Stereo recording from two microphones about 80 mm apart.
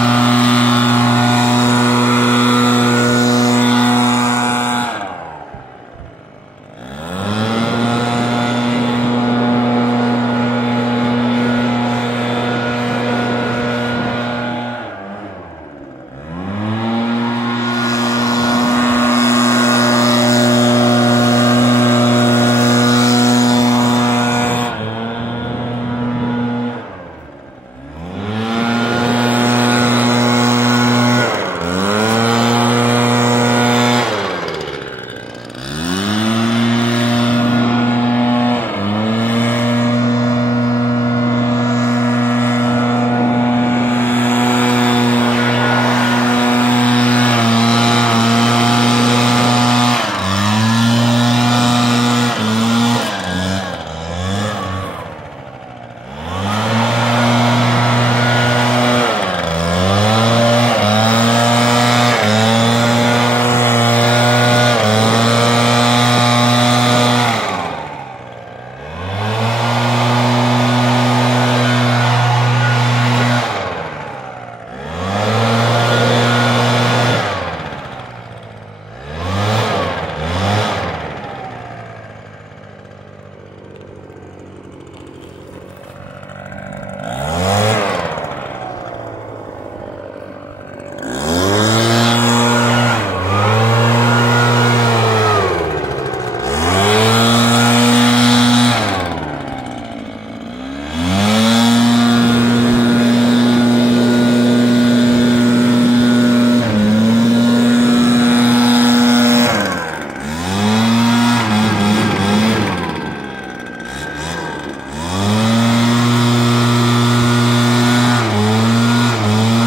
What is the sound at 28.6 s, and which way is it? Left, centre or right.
Vehicle, centre.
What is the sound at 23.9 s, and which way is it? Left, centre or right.
Vehicle, left.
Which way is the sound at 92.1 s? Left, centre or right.
Left.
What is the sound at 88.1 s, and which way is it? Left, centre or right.
Lawn mower, left.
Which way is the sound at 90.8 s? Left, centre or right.
Left.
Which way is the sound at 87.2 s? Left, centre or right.
Left.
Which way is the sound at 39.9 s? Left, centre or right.
Left.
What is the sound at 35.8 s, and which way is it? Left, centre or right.
Vehicle, centre.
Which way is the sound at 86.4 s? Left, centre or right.
Left.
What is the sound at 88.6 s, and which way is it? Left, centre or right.
Vehicle, left.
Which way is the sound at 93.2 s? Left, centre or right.
Left.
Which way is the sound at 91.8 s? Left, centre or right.
Centre.